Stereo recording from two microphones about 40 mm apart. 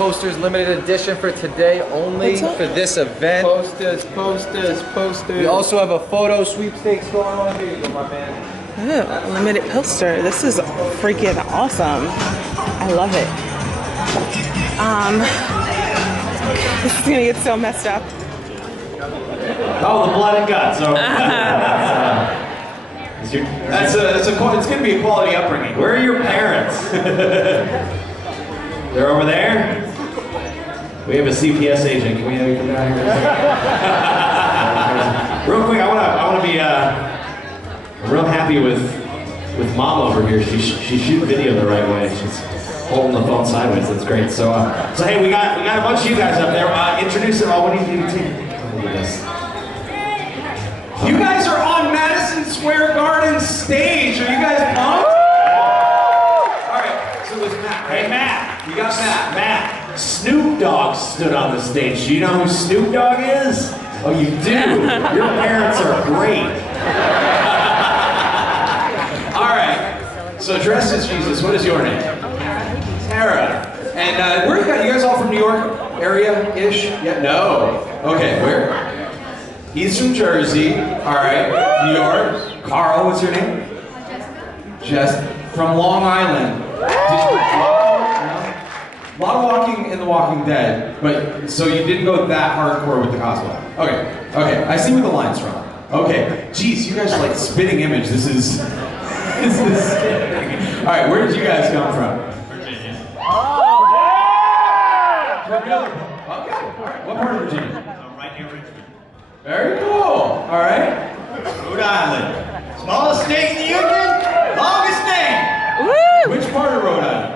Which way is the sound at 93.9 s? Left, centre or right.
Centre.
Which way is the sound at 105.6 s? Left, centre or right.
Centre.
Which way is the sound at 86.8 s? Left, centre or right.
Centre.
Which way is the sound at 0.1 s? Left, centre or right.
Right.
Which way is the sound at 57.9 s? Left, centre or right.
Centre.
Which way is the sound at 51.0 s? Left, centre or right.
Centre.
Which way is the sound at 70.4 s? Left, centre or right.
Centre.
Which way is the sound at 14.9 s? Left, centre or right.
Centre.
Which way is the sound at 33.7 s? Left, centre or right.
Centre.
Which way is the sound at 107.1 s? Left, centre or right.
Centre.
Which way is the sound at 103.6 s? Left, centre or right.
Right.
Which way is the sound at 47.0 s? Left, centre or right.
Centre.